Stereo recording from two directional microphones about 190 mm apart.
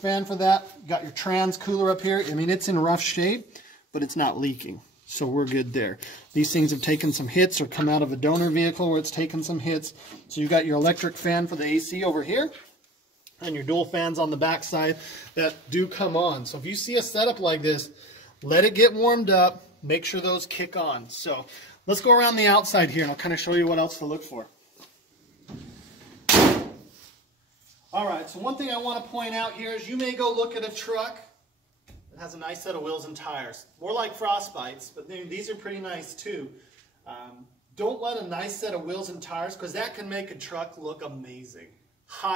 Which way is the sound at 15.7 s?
35° left (ahead or behind).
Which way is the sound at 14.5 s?
55° left (ahead or behind).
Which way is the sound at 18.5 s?
50° left (ahead or behind).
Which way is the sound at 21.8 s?
70° left (ahead or behind).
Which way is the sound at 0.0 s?
20° left (ahead or behind).